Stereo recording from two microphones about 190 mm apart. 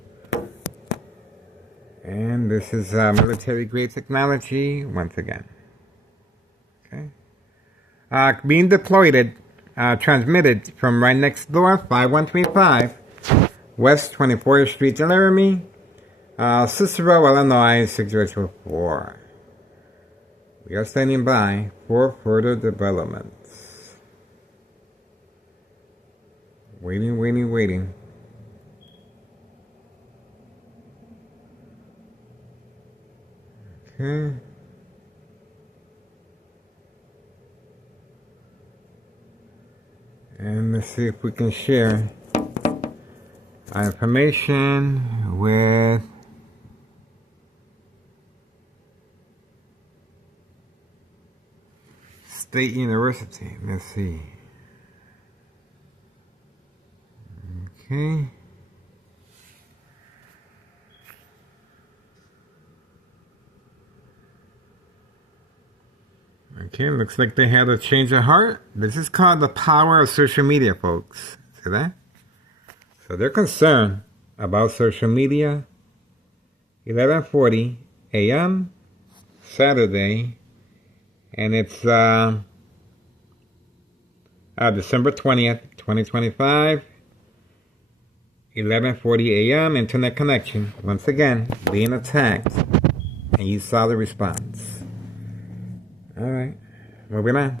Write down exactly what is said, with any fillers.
And this is uh, military-grade technology once again. Okay. Uh, being deployed, uh, transmitted from right next door, five one three five, West twenty-fourth Street, Laramie, uh, Cicero, Illinois, six zero two four. We are standing by for further developments. Waiting, waiting, waiting. Okay. And let's see if we can share our information with State University. Let's see. Okay. Okay, looks like they had a change of heart. This is called the power of social media, folks. See that? So they're concerned about social media. eleven forty a m Saturday. And it's uh, uh, December twentieth, twenty twenty-five. eleven forty a m Internet connection. Once again, being attacked. And you saw the response. All right, moving on.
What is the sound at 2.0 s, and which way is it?
Speech, 5° right (ahead or behind).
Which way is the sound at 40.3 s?
10° right (ahead or behind).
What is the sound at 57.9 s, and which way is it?
Speech, 20° right (ahead or behind).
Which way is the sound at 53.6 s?
20° right (ahead or behind).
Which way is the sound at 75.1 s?
30° right (ahead or behind).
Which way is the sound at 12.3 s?
65° left (ahead or behind).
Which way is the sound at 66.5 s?
30° right (ahead or behind).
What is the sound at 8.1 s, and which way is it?
Speech, 10° right (ahead or behind).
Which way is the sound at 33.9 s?
10° right (ahead or behind).